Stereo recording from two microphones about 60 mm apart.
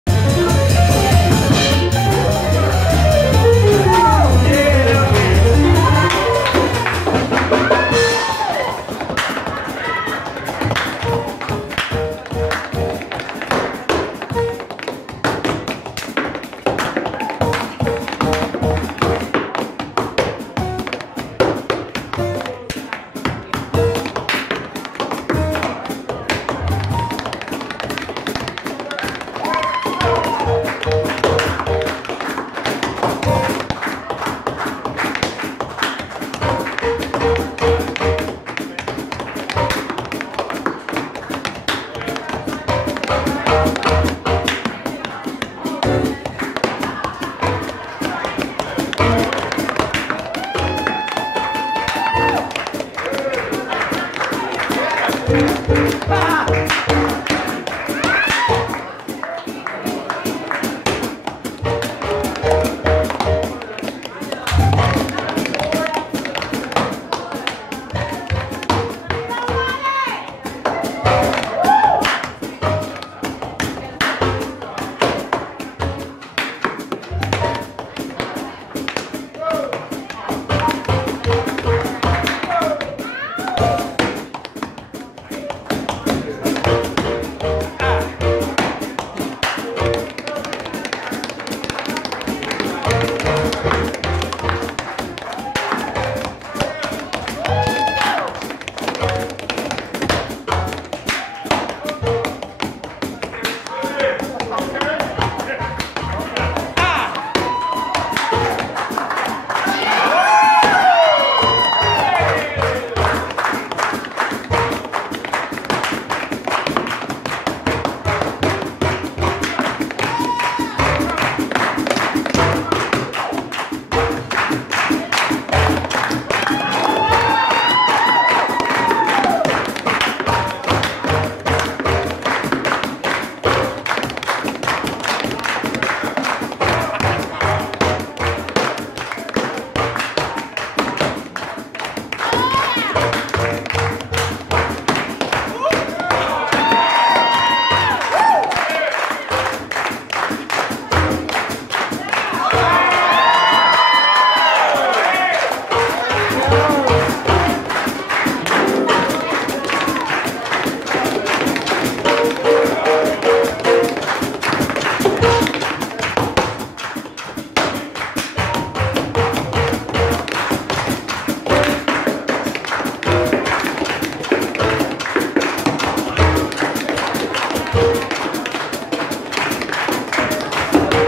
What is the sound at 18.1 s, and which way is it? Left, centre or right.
Music, left.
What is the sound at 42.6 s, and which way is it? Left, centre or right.
Music, centre.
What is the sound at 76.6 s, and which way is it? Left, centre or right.
Music, centre.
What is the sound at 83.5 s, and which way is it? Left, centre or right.
Music, centre.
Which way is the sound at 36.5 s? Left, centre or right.
Centre.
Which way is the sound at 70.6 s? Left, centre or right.
Centre.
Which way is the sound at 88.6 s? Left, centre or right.
Centre.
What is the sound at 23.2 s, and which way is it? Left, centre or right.
Music, centre.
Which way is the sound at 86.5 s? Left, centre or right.
Centre.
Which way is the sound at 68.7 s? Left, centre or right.
Centre.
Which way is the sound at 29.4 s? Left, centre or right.
Centre.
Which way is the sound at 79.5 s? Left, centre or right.
Centre.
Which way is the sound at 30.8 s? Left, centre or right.
Centre.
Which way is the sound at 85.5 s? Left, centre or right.
Centre.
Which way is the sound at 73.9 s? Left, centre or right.
Centre.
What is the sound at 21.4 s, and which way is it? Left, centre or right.
Music, centre.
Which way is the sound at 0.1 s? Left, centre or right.
Centre.